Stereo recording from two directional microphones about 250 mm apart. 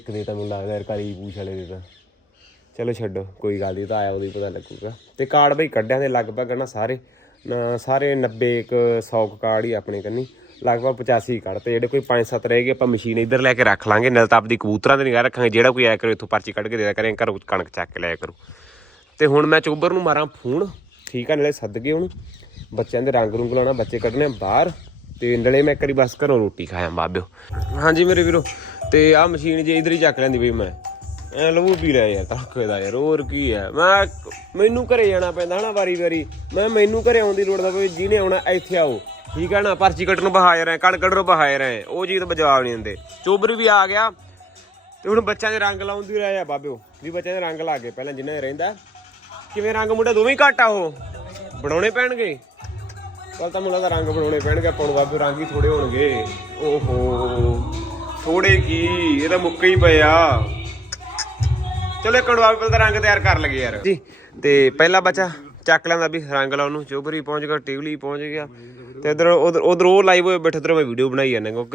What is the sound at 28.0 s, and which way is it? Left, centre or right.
A man's voice, left.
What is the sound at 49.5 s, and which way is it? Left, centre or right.
Speech, centre.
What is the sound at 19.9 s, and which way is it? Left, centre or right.
A man's voice, centre.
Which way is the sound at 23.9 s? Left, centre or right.
Centre.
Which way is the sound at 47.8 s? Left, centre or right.
Centre.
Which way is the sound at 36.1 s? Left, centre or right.
Centre.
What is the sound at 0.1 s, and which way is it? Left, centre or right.
Speech, centre.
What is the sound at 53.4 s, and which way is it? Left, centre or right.
Speech, centre.